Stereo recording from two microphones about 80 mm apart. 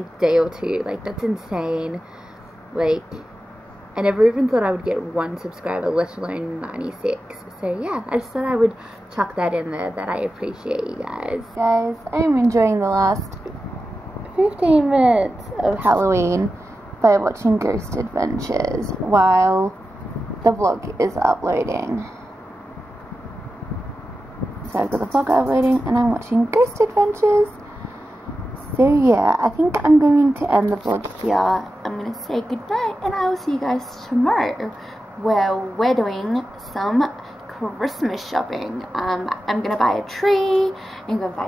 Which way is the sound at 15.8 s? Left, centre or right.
Right.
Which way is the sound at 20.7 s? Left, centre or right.
Right.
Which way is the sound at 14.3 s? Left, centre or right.
Centre.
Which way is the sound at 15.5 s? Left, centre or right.
Centre.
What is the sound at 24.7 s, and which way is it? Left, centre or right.
Speech, right.